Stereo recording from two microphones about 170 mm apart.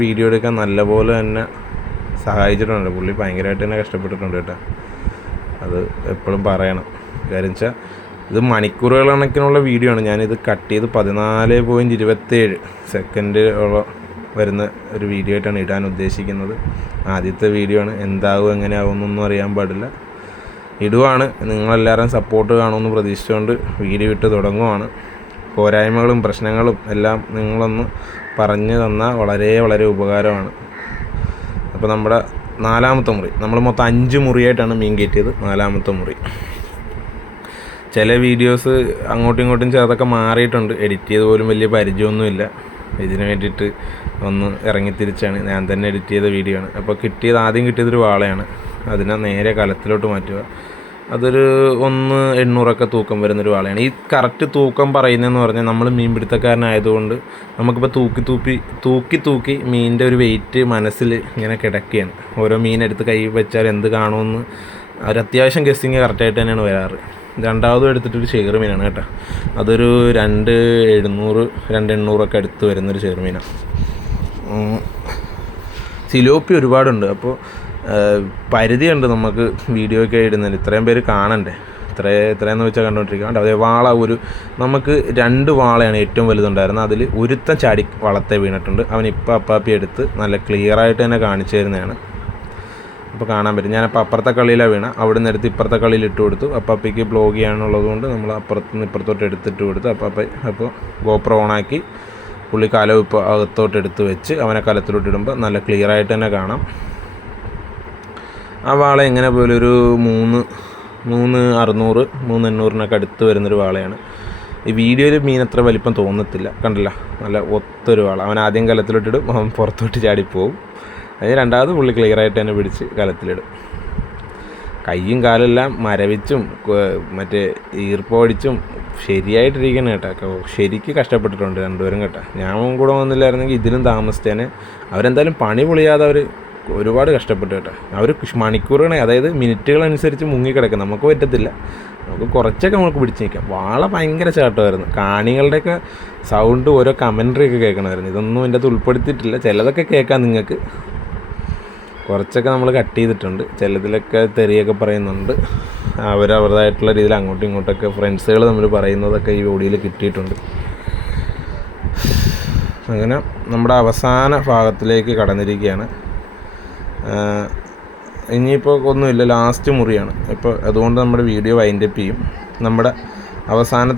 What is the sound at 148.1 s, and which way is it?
Speech, 10° right (ahead or behind).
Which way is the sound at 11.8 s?
10° right (ahead or behind).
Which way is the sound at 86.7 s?
Centre (ahead or behind).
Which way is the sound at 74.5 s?
15° left (ahead or behind).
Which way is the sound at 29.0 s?
5° left (ahead or behind).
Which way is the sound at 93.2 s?
10° right (ahead or behind).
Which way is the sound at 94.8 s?
5° left (ahead or behind).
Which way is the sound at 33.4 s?
15° right (ahead or behind).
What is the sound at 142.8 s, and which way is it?
Speech, 10° right (ahead or behind).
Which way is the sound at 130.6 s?
5° left (ahead or behind).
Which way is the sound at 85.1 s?
15° right (ahead or behind).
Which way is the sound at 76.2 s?
15° left (ahead or behind).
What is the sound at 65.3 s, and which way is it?
A man's voice, 10° right (ahead or behind).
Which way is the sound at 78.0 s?
5° left (ahead or behind).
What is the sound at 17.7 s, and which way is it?
Speech, 10° right (ahead or behind).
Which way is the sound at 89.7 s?
Centre (ahead or behind).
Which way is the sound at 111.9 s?
10° right (ahead or behind).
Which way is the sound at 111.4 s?
5° left (ahead or behind).